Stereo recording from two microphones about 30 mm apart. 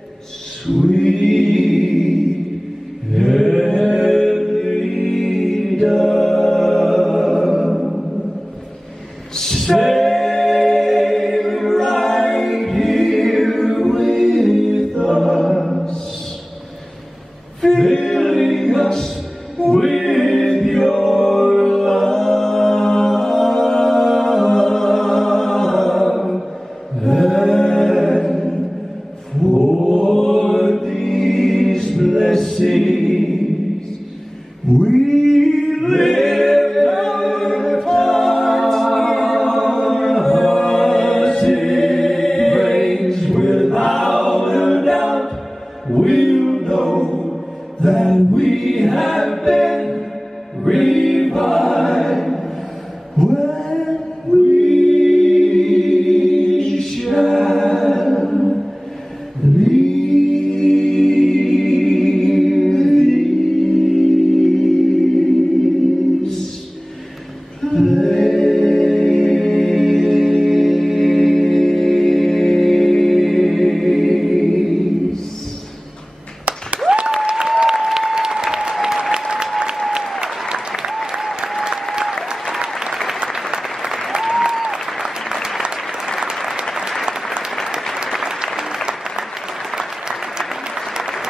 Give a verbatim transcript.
Sweet heavenly dove, stay right here with us, filling us with your love, and for these blessings we lift our hearts in praise. Without a doubt we'll know that we have been revived when we shall leave this place.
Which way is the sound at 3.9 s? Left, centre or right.
Centre.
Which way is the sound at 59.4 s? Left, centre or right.
Centre.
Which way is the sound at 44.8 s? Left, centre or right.
Centre.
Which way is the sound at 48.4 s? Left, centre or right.
Centre.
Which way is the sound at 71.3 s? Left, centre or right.
Centre.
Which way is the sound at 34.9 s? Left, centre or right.
Centre.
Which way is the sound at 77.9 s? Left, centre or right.
Right.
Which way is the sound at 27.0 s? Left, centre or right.
Centre.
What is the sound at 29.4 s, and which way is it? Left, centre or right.
Mantra, left.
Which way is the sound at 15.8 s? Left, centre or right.
Left.